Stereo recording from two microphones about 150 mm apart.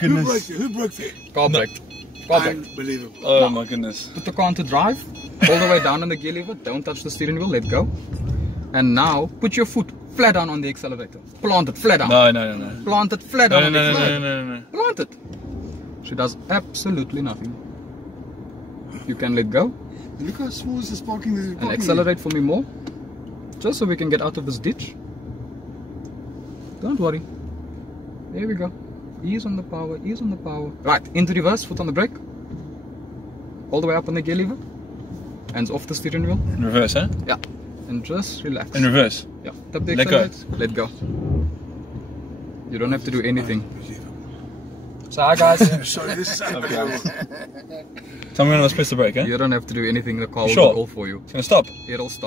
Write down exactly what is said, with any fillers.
goodness. Who broke it? Who broke it? Car braked. Car braked. Unbelievable. Oh now, my goodness. Put the car into drive, all the way down on the gear lever, don't touch the steering wheel, let go. And now, put your foot flat down on the accelerator. Plant it flat down. No, no, no, no. Plant it flat down no, on no, the accelerator. No, no, no, no, no. Plant it. She does absolutely nothing. You can let go. Look how small is this parking. This is parking and accelerate here. For me more. Just so we can get out of this ditch. Don't worry. There we go. Ease on the power, ease on the power. Right, into reverse, foot on the brake. All the way up on the gear lever. Hands off the steering wheel. In reverse, huh? Yeah. And just relax. In reverse? Yeah. Tap the accelerator. Let go. You don't have to do anything. So hi guys. Sorry, this is unbelievable. So I'm going to press the brake, eh? You don't have to do anything. The car will sure. go for you. It's going to stop? It'll stop.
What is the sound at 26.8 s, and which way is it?
Speech, 25° right (ahead or behind).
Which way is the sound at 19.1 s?
25° right (ahead or behind).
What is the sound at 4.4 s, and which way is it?
Speech, 10° right (ahead or behind).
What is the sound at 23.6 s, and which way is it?
Speech, 25° right (ahead or behind).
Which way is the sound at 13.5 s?
30° right (ahead or behind).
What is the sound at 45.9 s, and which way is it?
Speech, 10° right (ahead or behind).